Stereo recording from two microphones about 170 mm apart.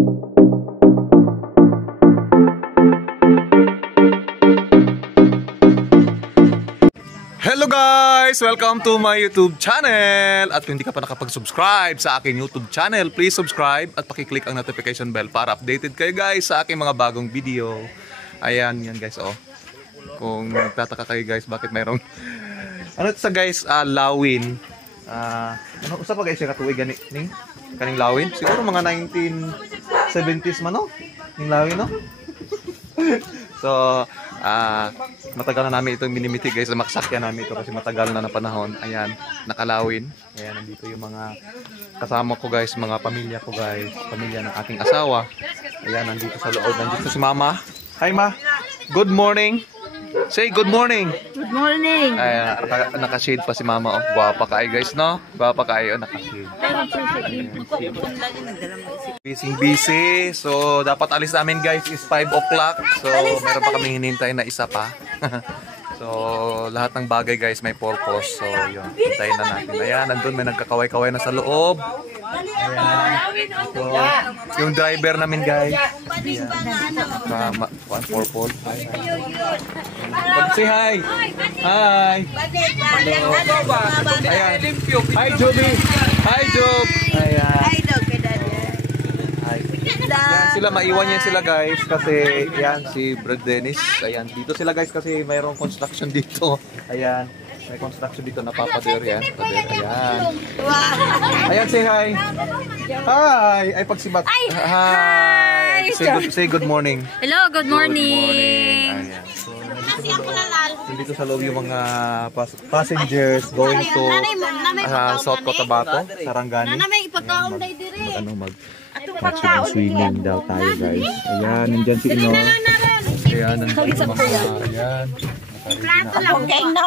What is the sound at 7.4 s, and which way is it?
Speech, centre (ahead or behind).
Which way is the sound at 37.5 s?
20° left (ahead or behind).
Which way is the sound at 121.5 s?
35° left (ahead or behind).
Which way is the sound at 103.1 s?
30° left (ahead or behind).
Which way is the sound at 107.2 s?
Centre (ahead or behind).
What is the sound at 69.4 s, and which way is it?
Speech, 15° left (ahead or behind).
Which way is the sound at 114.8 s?
10° left (ahead or behind).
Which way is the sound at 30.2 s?
10° left (ahead or behind).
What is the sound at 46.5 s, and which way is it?
Speech, 15° left (ahead or behind).